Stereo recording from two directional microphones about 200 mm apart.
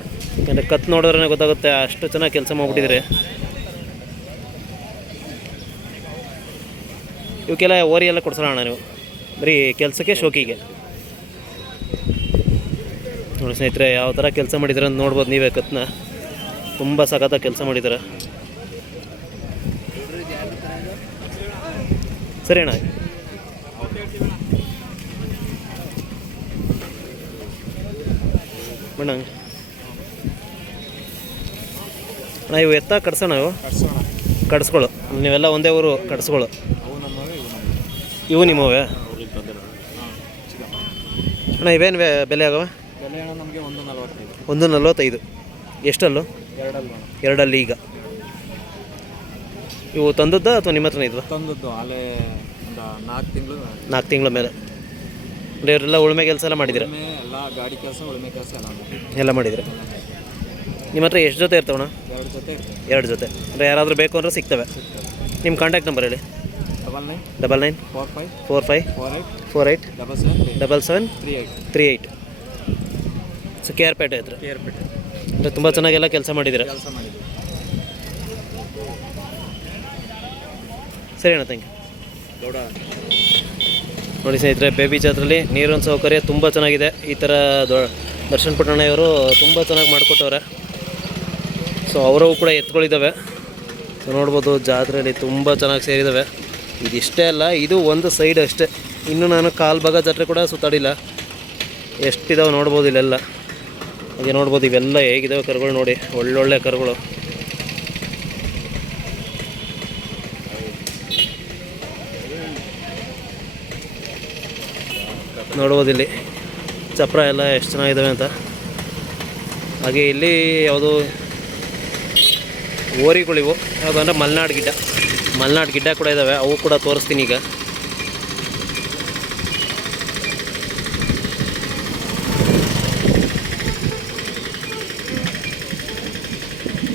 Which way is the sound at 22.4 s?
10° left (ahead or behind).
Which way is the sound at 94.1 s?
10° left (ahead or behind).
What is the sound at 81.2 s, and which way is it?
Speech, 15° left (ahead or behind).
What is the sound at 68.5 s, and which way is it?
Speech, 15° left (ahead or behind).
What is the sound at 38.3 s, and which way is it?
Speech, 20° left (ahead or behind).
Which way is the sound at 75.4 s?
20° left (ahead or behind).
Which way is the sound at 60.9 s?
10° left (ahead or behind).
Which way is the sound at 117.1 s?
10° left (ahead or behind).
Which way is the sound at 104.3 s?
20° left (ahead or behind).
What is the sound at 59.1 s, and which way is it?
Speech, 10° left (ahead or behind).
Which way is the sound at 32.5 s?
15° left (ahead or behind).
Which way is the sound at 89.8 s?
Centre (ahead or behind).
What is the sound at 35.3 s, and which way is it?
A man's voice, 20° left (ahead or behind).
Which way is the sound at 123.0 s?
10° left (ahead or behind).